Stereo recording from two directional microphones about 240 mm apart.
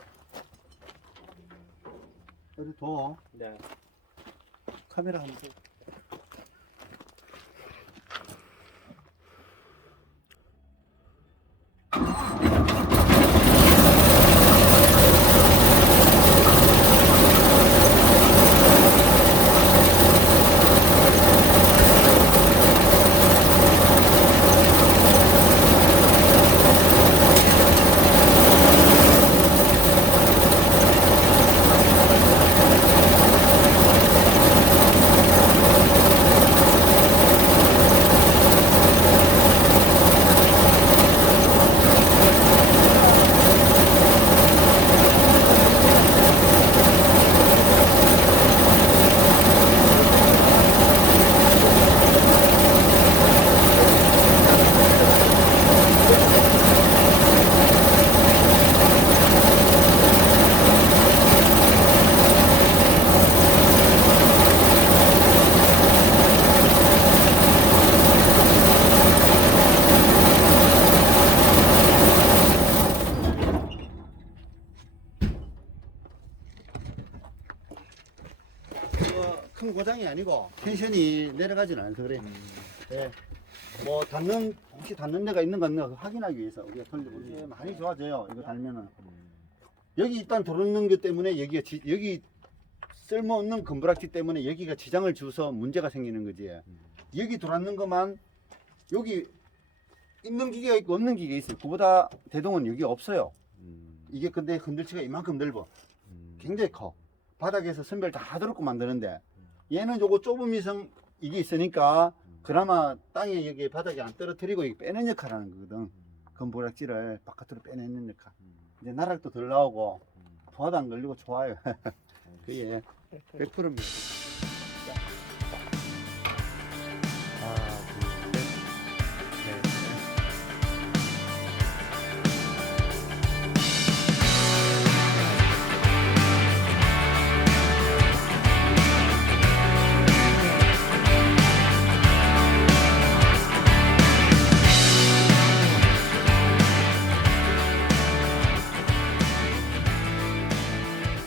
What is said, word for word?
어디 둬. 네. 카메라 한번 줘. 큰 고장이 아니고 텐션이 내려가지는 않아서 그래. 음. 네. 뭐 닿는 혹시 닿는 데가 있는 건 확인하기 위해서 우리가 돌려보면 많이 좋아져요. 이거 달면은 음. 여기 일단 들어오는 것 때문에 여기가 지, 여기 쓸모없는 금브라키 때문에 여기가 지장을 주서 문제가 생기는 거지. 음. 여기 들어왔는 것만 여기 있는 기계가 있고 없는 기계가 있어요. 그보다 대동은 여기 없어요. 음. 이게 근데 흔들치가 이만큼 넓어. 음. 굉장히 커. 바닥에서 선별 다 들었고 만드는데 얘는 요거 좁은 미성 이게 있으니까 그나마 땅에 여기 바닥에 안 떨어뜨리고 빼는 역할을 하는 거거든. 금브락지를 바깥으로 빼내는 역할. 이제 나락도 덜 나오고 부하도 안 걸리고 좋아요. 그게 백 퍼센트입니다.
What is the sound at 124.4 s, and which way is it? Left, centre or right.
Drum kit, centre.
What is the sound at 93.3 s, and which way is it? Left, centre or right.
Speech, centre.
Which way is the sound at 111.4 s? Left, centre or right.
Centre.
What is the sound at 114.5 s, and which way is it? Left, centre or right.
Speech, centre.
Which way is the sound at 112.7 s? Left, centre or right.
Centre.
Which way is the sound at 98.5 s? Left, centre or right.
Right.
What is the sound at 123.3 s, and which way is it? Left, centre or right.
Speech, right.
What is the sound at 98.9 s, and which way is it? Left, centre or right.
Speech, right.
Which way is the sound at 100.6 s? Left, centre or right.
Centre.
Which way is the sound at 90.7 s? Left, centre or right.
Centre.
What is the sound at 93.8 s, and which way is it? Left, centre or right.
Speech, centre.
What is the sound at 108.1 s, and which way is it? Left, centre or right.
Speech, centre.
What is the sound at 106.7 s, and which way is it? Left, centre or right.
Speech, centre.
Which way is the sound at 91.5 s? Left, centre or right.
Centre.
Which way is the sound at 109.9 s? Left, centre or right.
Centre.